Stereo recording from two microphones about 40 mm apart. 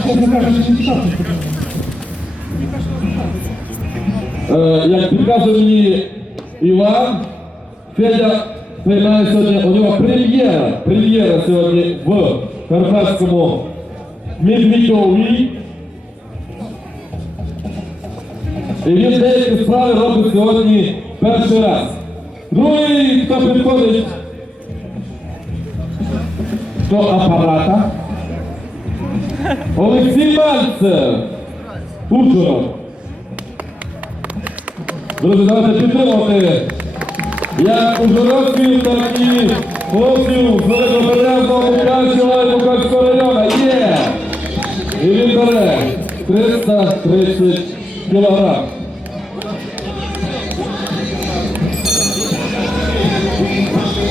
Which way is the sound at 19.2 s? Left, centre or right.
Centre.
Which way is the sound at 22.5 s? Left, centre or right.
Centre.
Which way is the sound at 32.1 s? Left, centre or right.
Centre.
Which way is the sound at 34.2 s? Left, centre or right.
Right.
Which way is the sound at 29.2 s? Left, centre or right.
Centre.